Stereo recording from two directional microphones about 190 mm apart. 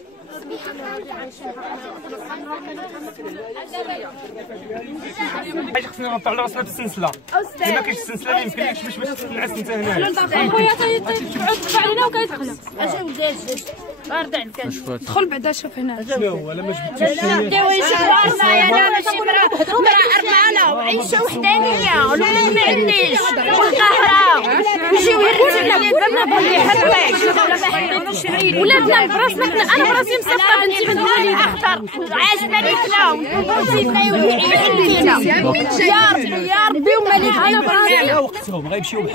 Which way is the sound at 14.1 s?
Centre (ahead or behind).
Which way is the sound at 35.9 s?
15° right (ahead or behind).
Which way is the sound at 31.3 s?
10° right (ahead or behind).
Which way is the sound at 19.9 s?
55° right (ahead or behind).